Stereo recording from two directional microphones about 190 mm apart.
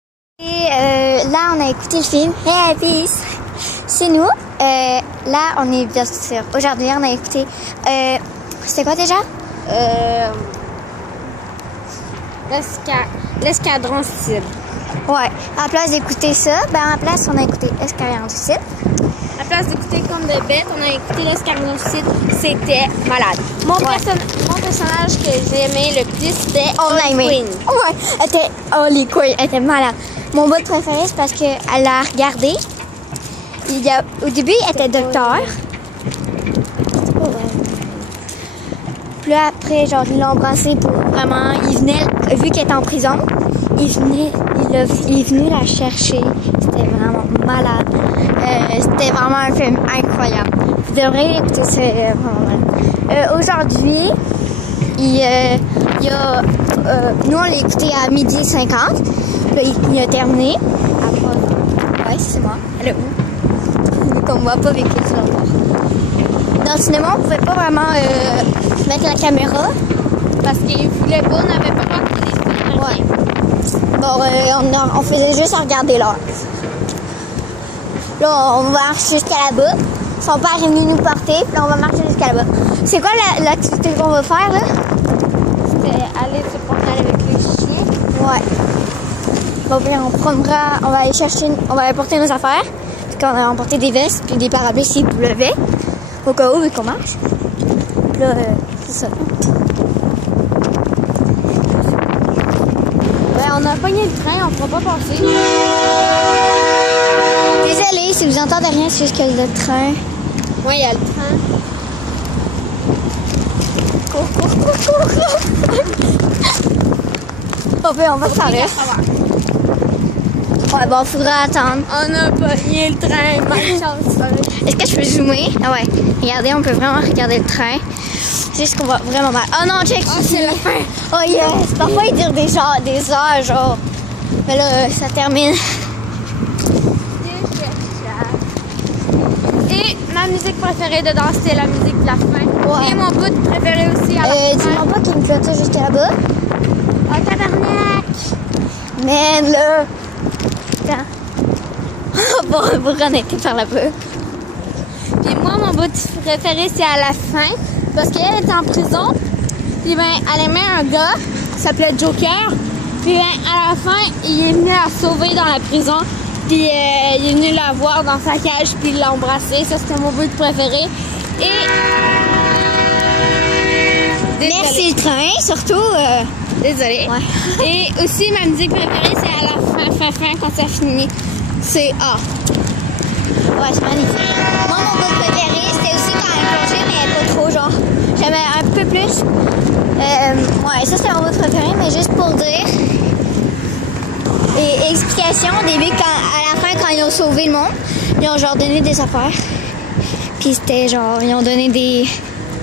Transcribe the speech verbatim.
Et euh, là, on a écouté le film Hey Elvis chez nous. Euh, là, on est bien sûr. Aujourd'hui, on a écouté. Euh, C'était quoi déjà euh, L'escadron Suicide. Ouais. À la place d'écouter ça, ben à la place, on a écouté Escadron Suicide. À la place d'écouter Comme de bête, on a écouté L'escadron Suicide. C'était malade. Mon, ouais. perso mon personnage que j'aimais le plus, c'était Harley Quinn. Ouais, elle était Harley Quinn. Elle était malade. Mon bout préféré, c'est parce qu'elle a regardé. Il y a, au début, elle était docteur. Puis là, après, genre, il l'a embrassé pour vraiment... Il venait, vu qu'elle était en prison, il venait, il, a, il est venu la chercher. C'était vraiment malade. Euh, c'était vraiment un film incroyable. Vous devriez écouter ça. Euh, euh, Aujourd'hui, il, euh, il y a... Euh, nous, on l'a écouté à midi cinquante. Là, il, il a terminé. À trois heures. Ouais, c'est moi. Elle est où? Donc, on ne voit pas avec les autres. Dans le cinéma, on ne pouvait pas vraiment euh, mettre la caméra. Parce qu'il voulait pas, on n'avait pas peur que les films. Ouais. Bon, euh, on, a, on faisait juste à regarder l'heure. Là, on marche jusqu'à là-bas. Son père est venu nous porter, puis là, on va marcher jusqu'à là-bas. C'est quoi l'activité la, qu'on va faire, là? C'était aller se promener avec les chiens. Ouais. Bon, puis on prendra, on va aller chercher, on va aller porter nos affaires. Puis on va emporter des vestes, puis des parapluies s'il pleuvait. Au cas où, vu qu'on marche. Puis là, euh, c'est ça. Ouais, on a pogné le train, on ne pourra pas passer. Désolée, si vous entendez rien, c'est juste qu'il y a le train. Ouais, il y a le train. Cours, cours, cours, cours, cours. Oh, ben, on va s'arrêter. Ouais, bon, faudra attendre. On a pogné le train, bonne chance. Est-ce que je peux zoomer? Ah ouais, regardez, on peut vraiment regarder le train. C'est juste qu'on va vraiment mal. Oh non, check! Oh, c'est la fin! Oh yes! Parfois, ils disent des, genre, des heures, genre. Mais là, ça termine. Et ma musique préférée dedans, c'était la musique de la fin. Ouais. Et mon bout préféré aussi à la euh, fin. Dis-moi pas qu'il me clôture jusqu'à là-bas. Oh, tabarnak! Man, là! Bon, on était par là-bas. Puis moi, mon bout préféré, c'est à la fin. Parce qu'elle était en prison. Puis ben, elle aimait un gars qui s'appelait Joker. Puis ben, à la fin, il est venu la sauver dans la prison. Puis euh, il est venu la voir dans sa cage. Puis il l'a embrassée. Ça, c'était mon bout préféré. Et... Merci le train, surtout. Euh... Désolée. Ouais. Et aussi, ma musique préférée, c'est à la fin, fin, fin, quand ça finit. C'est A. Ouais, c'est magnifique. Moi, mon bout préféré, c'était aussi quand elle plongeait, mais pas trop, genre. J'aimais un peu plus. Euh, ouais, ça, c'était mon bout préféré, mais juste pour dire. Et explication, au début, quand, à la fin, quand ils ont sauvé le monde, ils ont genre donné des affaires. Puis c'était genre, ils ont donné des...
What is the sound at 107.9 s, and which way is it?
Speech, 25° left (ahead or behind).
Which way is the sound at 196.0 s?
40° left (ahead or behind).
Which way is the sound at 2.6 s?
10° right (ahead or behind).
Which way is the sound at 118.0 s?
10° right (ahead or behind).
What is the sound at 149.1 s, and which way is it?
Speech, 10° right (ahead or behind).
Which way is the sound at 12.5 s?
20° right (ahead or behind).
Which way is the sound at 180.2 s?
35° left (ahead or behind).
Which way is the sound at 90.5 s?
10° right (ahead or behind).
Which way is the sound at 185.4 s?
40° left (ahead or behind).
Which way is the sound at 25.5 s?
5° left (ahead or behind).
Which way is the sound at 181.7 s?
40° left (ahead or behind).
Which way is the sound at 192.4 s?
40° left (ahead or behind).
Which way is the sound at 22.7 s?
5° right (ahead or behind).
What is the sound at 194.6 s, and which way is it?
Speech, 20° left (ahead or behind).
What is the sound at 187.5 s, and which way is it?
Vehicle, 35° left (ahead or behind).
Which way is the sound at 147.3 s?
5° left (ahead or behind).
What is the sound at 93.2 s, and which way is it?
A woman's voice, 15° right (ahead or behind).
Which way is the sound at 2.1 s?
30° right (ahead or behind).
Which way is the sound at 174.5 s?
30° left (ahead or behind).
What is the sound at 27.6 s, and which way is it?
Speech, 15° right (ahead or behind).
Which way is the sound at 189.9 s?
20° left (ahead or behind).